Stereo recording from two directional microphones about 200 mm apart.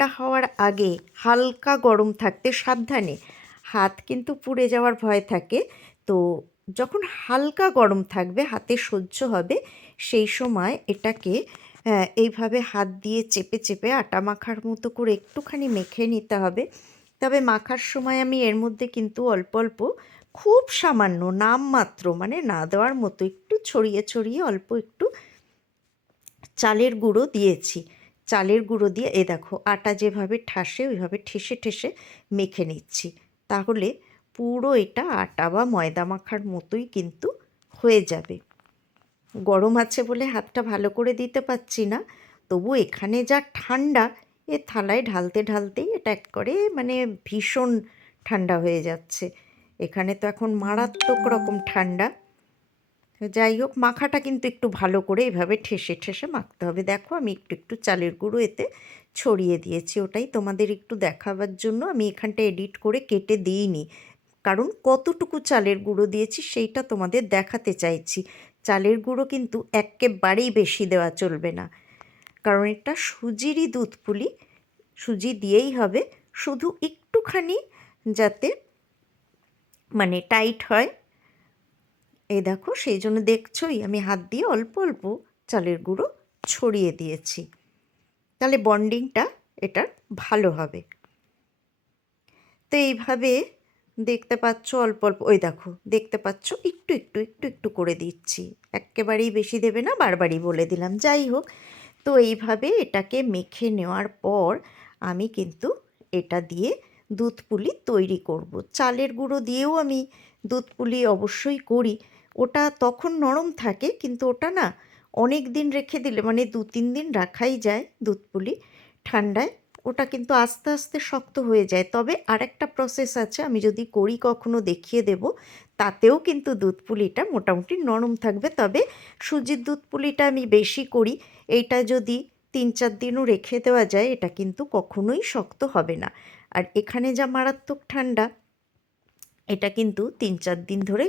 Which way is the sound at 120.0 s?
Centre (ahead or behind).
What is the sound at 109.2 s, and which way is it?
Speech, 15° left (ahead or behind).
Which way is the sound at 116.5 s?
20° left (ahead or behind).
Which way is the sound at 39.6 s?
20° left (ahead or behind).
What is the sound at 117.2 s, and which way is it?
A woman's voice, centre (ahead or behind).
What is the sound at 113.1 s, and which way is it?
Speech, 15° left (ahead or behind).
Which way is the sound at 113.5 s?
Centre (ahead or behind).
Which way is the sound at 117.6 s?
Centre (ahead or behind).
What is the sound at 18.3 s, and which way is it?
A woman's voice, 5° left (ahead or behind).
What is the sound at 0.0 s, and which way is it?
A woman's voice, 15° left (ahead or behind).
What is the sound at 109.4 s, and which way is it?
A woman's voice, centre (ahead or behind).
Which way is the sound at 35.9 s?
20° left (ahead or behind).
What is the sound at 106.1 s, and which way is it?
Speech, centre (ahead or behind).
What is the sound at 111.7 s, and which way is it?
A woman's voice, 25° left (ahead or behind).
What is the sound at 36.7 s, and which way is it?
Speech, 5° left (ahead or behind).